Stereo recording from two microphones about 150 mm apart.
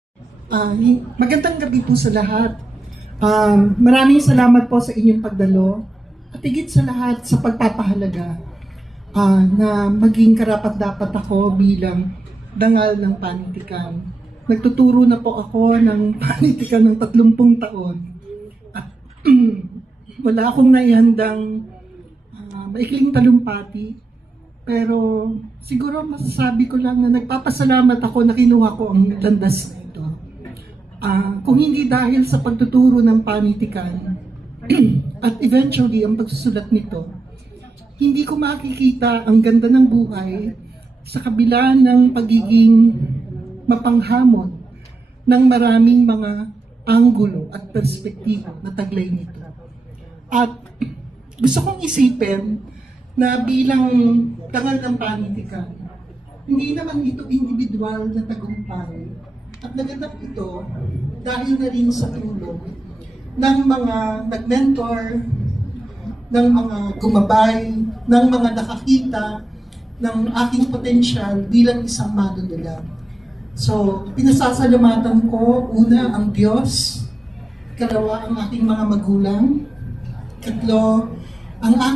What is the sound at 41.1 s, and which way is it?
Speech, 90° right.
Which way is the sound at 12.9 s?
90° right.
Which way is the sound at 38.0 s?
90° right.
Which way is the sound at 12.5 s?
80° right.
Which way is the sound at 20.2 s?
90° right.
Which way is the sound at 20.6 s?
90° right.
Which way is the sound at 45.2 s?
90° right.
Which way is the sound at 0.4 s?
75° right (ahead or behind).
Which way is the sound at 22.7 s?
90° right.